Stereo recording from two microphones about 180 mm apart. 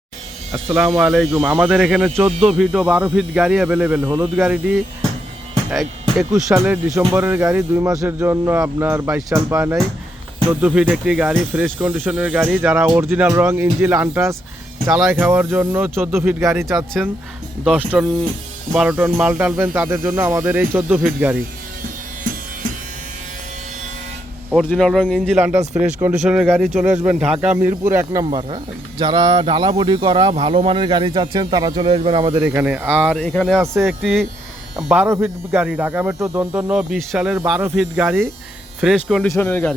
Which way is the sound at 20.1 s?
10° right (ahead or behind).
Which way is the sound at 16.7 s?
5° right (ahead or behind).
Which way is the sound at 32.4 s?
10° right (ahead or behind).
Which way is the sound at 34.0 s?
5° right (ahead or behind).